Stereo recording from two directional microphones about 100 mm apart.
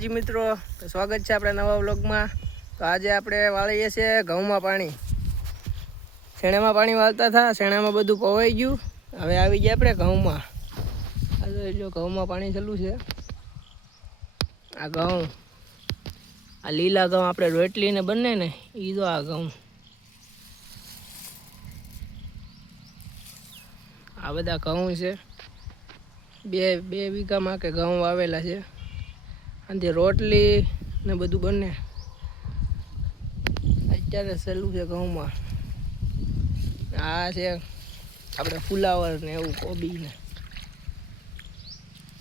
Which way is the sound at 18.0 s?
5° right (ahead or behind).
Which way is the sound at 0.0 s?
10° left (ahead or behind).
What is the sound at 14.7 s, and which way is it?
Speech, 25° left (ahead or behind).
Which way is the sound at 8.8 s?
15° right (ahead or behind).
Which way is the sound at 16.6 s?
25° left (ahead or behind).